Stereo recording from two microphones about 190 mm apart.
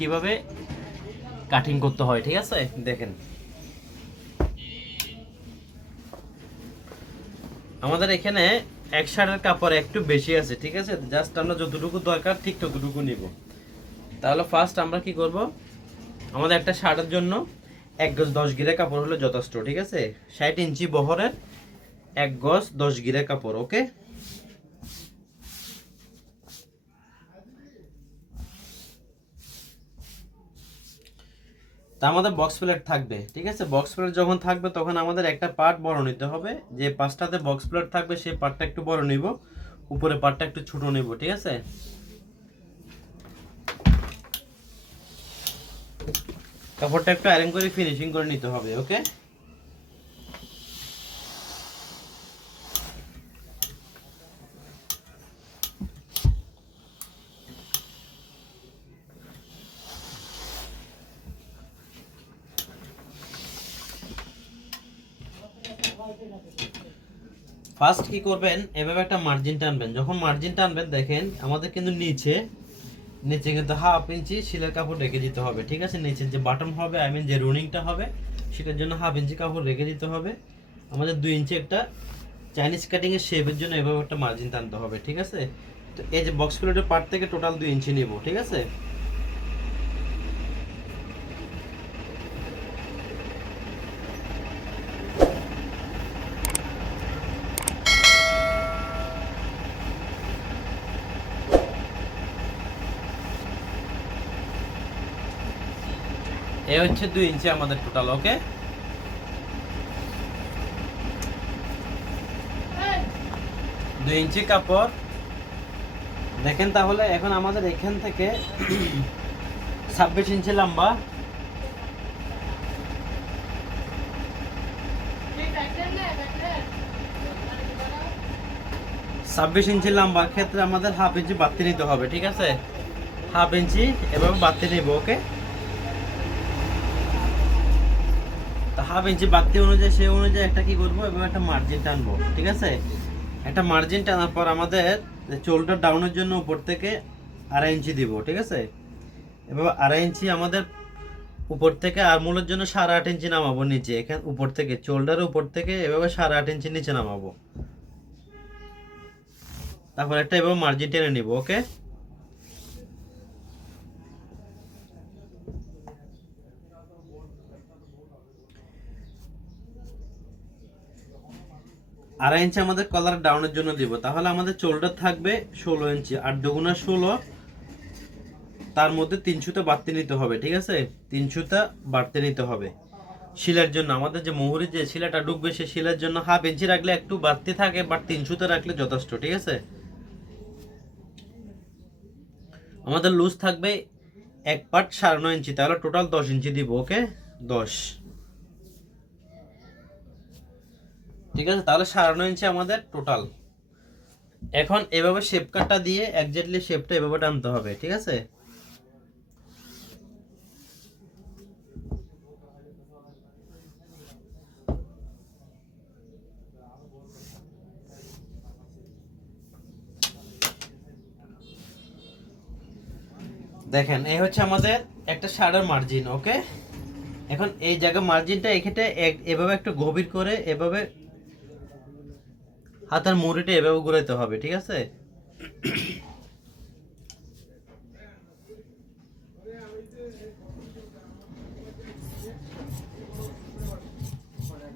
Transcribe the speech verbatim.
কিভাবে কাটিং করতে হয়, ঠিক আছে? দেখেন আমাদের এখানে এক শার্টের কাপড় একটু বেশি আছে, ঠিক আছে? জাস্ট আমরা যতটুকু দরকার ঠিক ততটুকু নিব। তাহলে ফার্স্ট আমরা কি করব, আমাদের একটা শার্টের জন্য এক গজ দশ গিরা কাপড় হলে যথেষ্ট, ঠিক আছে? ষাট ইঞ্চি বহরের এক গজ দশ গিরা কাপড়, ওকে? তা আমাদের বক্স প্লেট থাকবে, ঠিক আছে? বক্স প্লেট যখন থাকবে তখন আমাদের একটা পার্ট বড় নিতে হবে। যে পাঁচটাতে বক্স প্লেট থাকবে সেই পার্টটা একটু বড় নিব, উপরে পার্টটা একটু ছোট নিব, ঠিক আছে? কাপড়টা একটু আয়রন করে ফিনিশিং করে নিতে হবে, ওকে? ফার্স্ট কি করবেন, এভাবে একটা মার্জিন টানবেন। যখন মার্জিন টানবেন দেখেন আমাদের কিন্তু নিচে নিচে কিন্তু হাফ ইঞ্চি সিলের কাপড় রেখে দিতে হবে, ঠিক আছে? নিচে যে বাটম হবে, আই মিন যে রুনিংটা হবে সেটার জন্য হাফ ইঞ্চি কাপড় রেখে দিতে হবে। আমাদের দুই ইঞ্চি একটা চাইনিজ কাটিং এর শেপের জন্য এভাবে একটা মার্জিন টানতে হবে, ঠিক আছে? তো এই যে বক্স প্লেটের পার্ট থেকে টোটাল দুই ইঞ্চি নিব, ঠিক আছে? এই হচ্ছে দুই ইঞ্চি আমাদের টোটাল, ওকে? দুই ইঞ্চি কাপড় দেখেন। তাহলে এখন আমাদের এখান থেকে ছাব্বিশ ইঞ্চি লম্বা, ছাব্বিশ ইঞ্চি লম্বার ক্ষেত্রে আমাদের হাফ ইঞ্চি বাড়তি নিতে হবে, ঠিক আছে? হাফ ইঞ্চি এভাবে বাড়তি নিব, ওকে? হাফ ইঞ্চি বাড়তি অনুযায়ী সেই অনুযায়ী একটা কি করবো, এভাবে একটা মার্জিন টানবো, ঠিক আছে? একটা মার্জিন টানার পর আমাদের চোলটা ডাউনের জন্য উপর থেকে আড়াই ইঞ্চি দিব, ঠিক আছে? এভাবে আড়াই ইঞ্চি আমাদের উপর থেকে, আর মূলের জন্য সাড়ে আট ইঞ্চি নামাবো নিচে, এখানে উপর থেকে চোলটার উপর থেকে এভাবে সাড়ে আট ইঞ্চি নিচে নামাবো। তারপর একটা এভাবে মার্জিন টেনে নিব, ওকে? আড়াই ইঞ্চি আমাদের কলার ডাউনের জন্য দিব। তাহলে আমাদের চোলটা থাকবে ষোলো ইঞ্চি, আট দুগুণা ষোলো, তার মধ্যে তিন সুতা বাড়তি নিতে হবে, ঠিক আছে? তিন সুতা বাড়তি নিতে হবে শিলার জন্য। আমাদের যে মুহুরির যে শিলাটা ঢুকবে সেই শিলার জন্য হাফ ইঞ্চি রাখলে একটু বাড়তি থাকে, বাট তিন সুতা রাখলে যথেষ্ট, ঠিক আছে? আমাদের লুজ থাকবে এক পার্ট সাড়ে নয় ইঞ্চি, তাহলে টোটাল দশ ইঞ্চি দিব, ওকে? দশ, ঠিক আছে? তাহলে সাড়ে নয় ইঞ্চি আমাদের টোটাল। এখন এভাবে শেপ কাটটা দিয়ে একজাক্টলি শেপটা এভাবে টানতে হবে, ঠিক আছে? দেখেন এই হচ্ছে আমাদের একটা শার্টের মার্জিন, ওকে? এখন এই জায়গা মার্জিনটা এখানে এভাবে একটু গভীর করে এভাবে হাতের মুড়িটা এভাবে ঘুরাইতে হবে, ঠিক আছে?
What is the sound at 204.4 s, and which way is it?
Speech, 5° right (ahead or behind).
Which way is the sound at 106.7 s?
5° right (ahead or behind).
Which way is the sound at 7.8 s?
5° left (ahead or behind).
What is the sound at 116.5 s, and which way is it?
Speech, 20° left (ahead or behind).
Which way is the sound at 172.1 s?
10° right (ahead or behind).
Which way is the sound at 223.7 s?
20° left (ahead or behind).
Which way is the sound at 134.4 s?
5° right (ahead or behind).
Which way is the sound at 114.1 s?
15° left (ahead or behind).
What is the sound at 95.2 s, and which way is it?
Vehicle, centre (ahead or behind).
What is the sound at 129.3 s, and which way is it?
A man's voice, 10° right (ahead or behind).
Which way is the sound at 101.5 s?
Centre (ahead or behind).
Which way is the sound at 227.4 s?
25° left (ahead or behind).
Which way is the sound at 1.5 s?
5° left (ahead or behind).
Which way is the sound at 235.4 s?
15° left (ahead or behind).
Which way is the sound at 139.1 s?
5° right (ahead or behind).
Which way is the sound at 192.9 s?
5° right (ahead or behind).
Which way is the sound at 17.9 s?
5° left (ahead or behind).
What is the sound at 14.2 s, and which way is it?
Speech, centre (ahead or behind).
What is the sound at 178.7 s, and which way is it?
Speech, 5° right (ahead or behind).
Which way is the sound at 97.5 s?
Centre (ahead or behind).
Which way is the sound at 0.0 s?
5° left (ahead or behind).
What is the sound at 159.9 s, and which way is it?
Speech, 5° right (ahead or behind).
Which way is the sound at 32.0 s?
25° left (ahead or behind).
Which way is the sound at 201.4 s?
20° left (ahead or behind).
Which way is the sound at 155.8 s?
Centre (ahead or behind).